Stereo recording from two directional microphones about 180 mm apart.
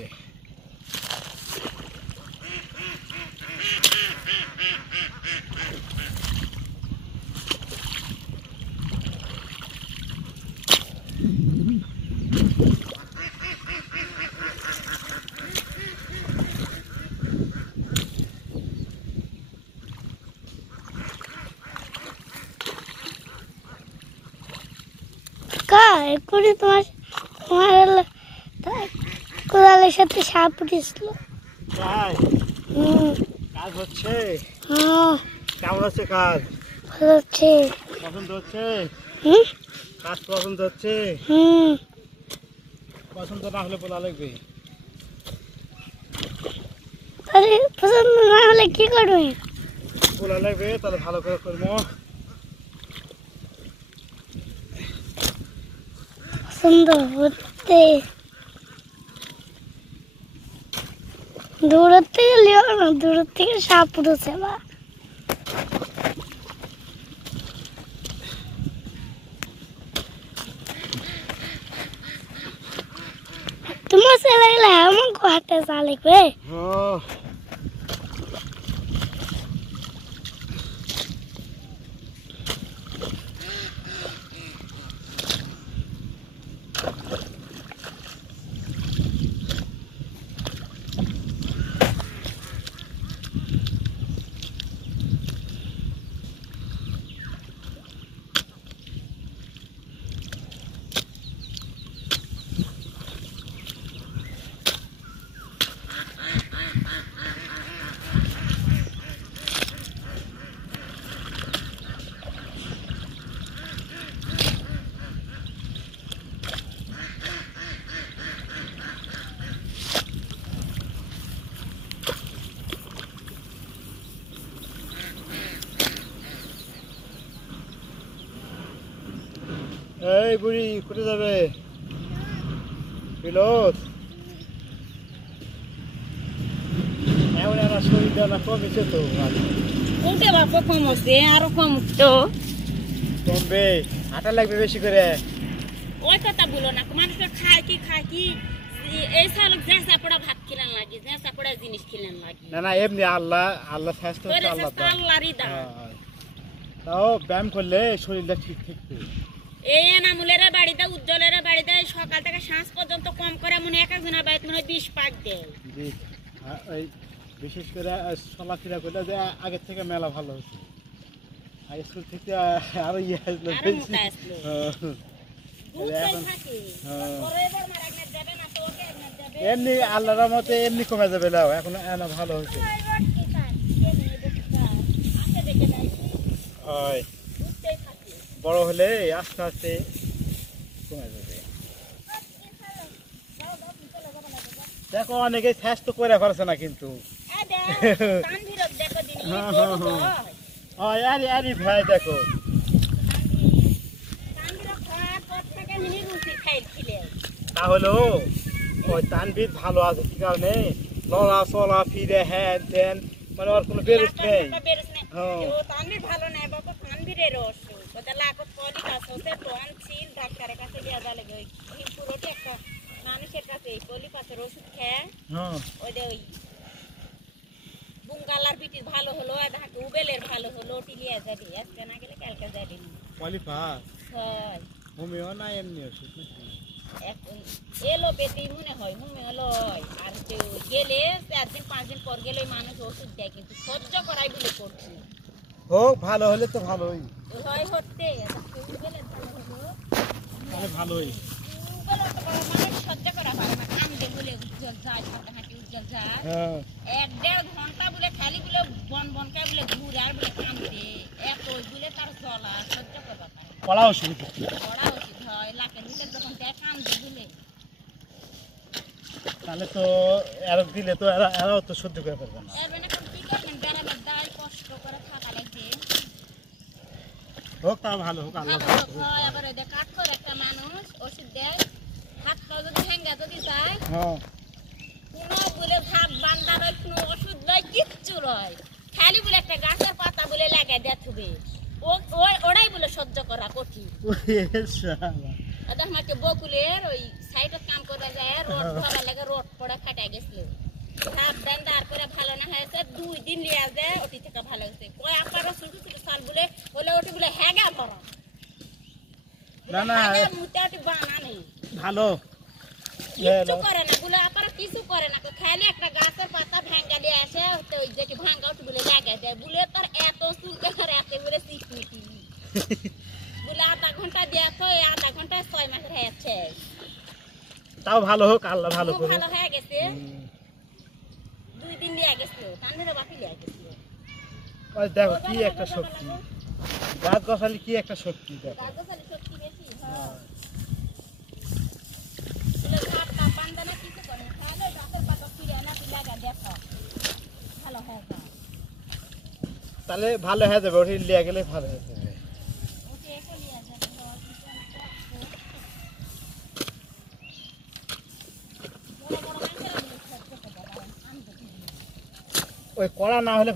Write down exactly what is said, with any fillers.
এক্ষুনি তোমার তোমার কোদালের সাথে সাপ উঠেছিল। কাজ হচ্ছে? কেমন হচ্ছে কাজ? ভালো হচ্ছে। পছন্দ হচ্ছে? কাজ পছন্দ হচ্ছে? পছন্দ না হলে বলা লাগবে। আরে পছন্দ না হলে কি করবে? বলা লাগবে, তাহলে ভালো করে করবো। সুন্দর হতে দূর থেকে লিও না, দূর থেকে সাপ উঠেছে। বা তোমার ছেলে এমন হাতে চালিকবে। এই বুড়ি কোথায় যাবে? বিনোদ এমন একটা শরীর না কমেছে তো? কম হচ্ছে, আরো কম তো কমবে। হাঁটা লাগবে বেশি করে। ওই কথা বলো না, মানুষের খায় কি খায় কি এই সাল যে চাপড়া ভাত খেলেন লাগে, যে চাপড়া জিনিস খেলেন লাগে। না না এমনি আল্লাহ আল্লাহ স্বাস্থ্য আল্লাহ তো আল্লাহরই দান। তাও ব্যায়াম করলে শরীরটা ঠিক থাকবে। এই নামুলের বাড়িতে উজ্জ্বলের বাড়িতে সকাল থেকে সাঁঝ পর্যন্ত কম করে মনে এক একজনের বাড়িতে মনে হয় বিশ পাক দেয়। ওই বিশেষ করে চলাফেরা করলে যে আগের থেকে মেলা ভালো হচ্ছে। আগে স্কুল থেকে আরো ইয়ে আসলো এমনি আল্লাহর মতে এমনি কমে যাবে না, এখন এনা ভালো হচ্ছে। বড় হলে আস্তে আস্তে কমে যাবে। দেখো অনেকে স্বাস্থ্য করে পারছে না কিন্তু ভাই দেখো তাহলে ওই তানভীর ভালো আছে কি কারণে লড়া চলা ফিরে হ্যান ত্যান মানে ওর কোনো বেরোস নেই তানভীর ভালো নাই বাবা তানভীরের অসুখ ওটা লাখত পলিক আছে ওতে টোন ছিল ডাক্তারের কাছে নিয়ে গেলে ওই পুরোটা একটা মানুষের কাছে এই পলিক আছে ওষুধ খেয়ে ওইটা ওই বুঙ্গালার পিটির ভালো হলো ঢাকা উবেলের ভালো হলো টিলিয়া যাবি আজকে না গেলে কালকে যাবি পলিপাস হয় হোমিও না এমনি ওষুধ এলোপ্যাথি মনে হয় হোমিও লয় আর গেলে চার দিন পাঁচ দিন পর গেলে মানুষ ওষুধ দেয় কিন্তু সহ্য করাই বলে করছি হোক ভালো হলে তো ভালোই হয় হতে ভালোই মানুষ সহ্য করা পারে না কান্দে বলে উজ্জ্বল যায় হাঁটাহাঁটি উজ্জ্বল যায় এক দেড় ঘন্টা বলে খালি বলে বন বনকায় বলে ঘুরে আর বলে কান্দে এত বলে তার চলা সহ্য করবা পারে পড়া ওষুধ পড়া ওষুধ হয় লাখের ভিতরে যখন দেয় কান্দে বলে তাহলে তো এর দিলে তো এরা এরাও তো সহ্য করে পারবে না এর মানে কি করবেন বেড়ালে দায় কষ্ট করে থাকা লাগবে হোক তা ভালো হোক আল্লাহ হয় আবার ওই দেখ কাট করে একটা মানুষ ওষুধ দেয় হাত পা যদি ভেঙে যদি যায় হ্যাঁ কোনো বলে ভাব বান্দার ওই কোনো ওষুধ লয় কিচ্ছু লয় খালি বলে একটা গাছের পাতা বলে লাগাই দেয় থুবে ও ওড়াই বলে সহ্য করা কঠিন ওটা আমাকে বকুলের ওই সাইডে কাম করে যায় রোড ধরা লাগে রোড পড়ে ফাটা গেছিল ভাব বান্দার করে ভালো না হয়েছে দুই দিন লিয়া যায় ওটি থেকে ভালো হয়েছে কই আপারা ছোট ছোট সাল বলে বলে ওটি বলে হ্যাগা ভরা না না মুটাটি বানা নেই ভালো কিছু করে না বলে আপারা কিছু করে না খালি একটা গাছের পাতা ভাঙা দিয়ে আসে ওই যে কি ভাঙা ওটি বলে লাগাই দেয় বলে তার এত চুলকে আর এত বলে চিকমিকি বলে আধা ঘন্টা দেয়া তো আধা ঘন্টা ছয় মাস হয়েছে তাও ভালো হোক আল্লাহ ভালো করুক ভালো হয়ে গেছে দুই দিন লিয়া গেছিল তানভীর বাপি লিয়া গেছিল ওই দেখো কি একটা শক্তি গাছ গছালি কি একটা শক্তি দেখো গাছ গছালি শক্তি বেশি হ্যাঁ বলে কাটা পান্দানা কিছু করে খালে গাছের পাতা ছিঁড়ে না লাগা দেখো ভালো হয়ে যায় তাহলে ভালো হয়ে যাবে ওটি লিয়া গেলে ভালো হয়ে যাবে ওটি এসে লিয়া যাবে ওই কড়া না হলে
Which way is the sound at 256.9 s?
40° left (ahead or behind).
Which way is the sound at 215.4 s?
60° left (ahead or behind).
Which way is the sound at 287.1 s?
40° left (ahead or behind).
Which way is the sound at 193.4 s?
60° left (ahead or behind).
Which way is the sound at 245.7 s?
20° left (ahead or behind).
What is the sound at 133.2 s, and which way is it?
Speech, 10° left (ahead or behind).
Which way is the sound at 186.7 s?
Centre (ahead or behind).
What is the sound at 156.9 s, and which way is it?
Speech, 10° left (ahead or behind).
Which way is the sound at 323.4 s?
45° left (ahead or behind).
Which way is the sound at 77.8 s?
15° right (ahead or behind).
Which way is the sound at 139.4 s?
30° right (ahead or behind).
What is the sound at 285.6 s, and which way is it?
Speech, 40° left (ahead or behind).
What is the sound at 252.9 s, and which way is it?
Speech, 40° left (ahead or behind).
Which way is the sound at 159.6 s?
75° left (ahead or behind).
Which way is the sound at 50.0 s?
15° right (ahead or behind).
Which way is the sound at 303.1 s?
40° left (ahead or behind).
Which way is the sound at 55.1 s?
15° right (ahead or behind).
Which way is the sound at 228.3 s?
55° left (ahead or behind).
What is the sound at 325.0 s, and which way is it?
Music, 45° left (ahead or behind).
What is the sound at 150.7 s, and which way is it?
Speech, 75° left (ahead or behind).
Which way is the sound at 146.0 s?
70° left (ahead or behind).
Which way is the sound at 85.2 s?
Centre (ahead or behind).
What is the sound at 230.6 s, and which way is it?
Speech, 65° left (ahead or behind).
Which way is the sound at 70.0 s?
10° right (ahead or behind).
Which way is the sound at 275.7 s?
5° left (ahead or behind).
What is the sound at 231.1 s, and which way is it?
Speech, 45° left (ahead or behind).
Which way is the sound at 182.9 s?
65° left (ahead or behind).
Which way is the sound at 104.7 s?
5° right (ahead or behind).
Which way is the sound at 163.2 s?
75° left (ahead or behind).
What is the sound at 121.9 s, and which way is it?
Slosh, 5° right (ahead or behind).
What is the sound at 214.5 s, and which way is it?
Speech, 60° left (ahead or behind).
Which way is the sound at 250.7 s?
35° left (ahead or behind).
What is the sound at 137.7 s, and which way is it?
Speech, 15° left (ahead or behind).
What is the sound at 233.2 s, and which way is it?
Speech, 15° left (ahead or behind).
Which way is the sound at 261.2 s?
35° left (ahead or behind).